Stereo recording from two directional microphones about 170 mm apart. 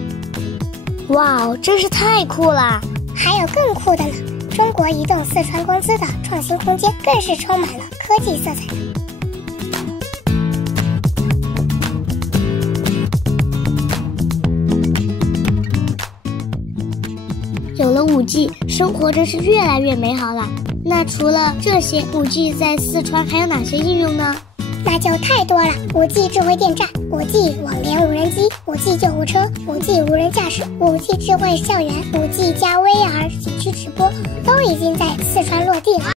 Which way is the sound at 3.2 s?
45° left (ahead or behind).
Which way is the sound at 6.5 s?
25° left (ahead or behind).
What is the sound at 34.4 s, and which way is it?
A child's voice, 30° left (ahead or behind).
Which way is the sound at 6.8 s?
45° left (ahead or behind).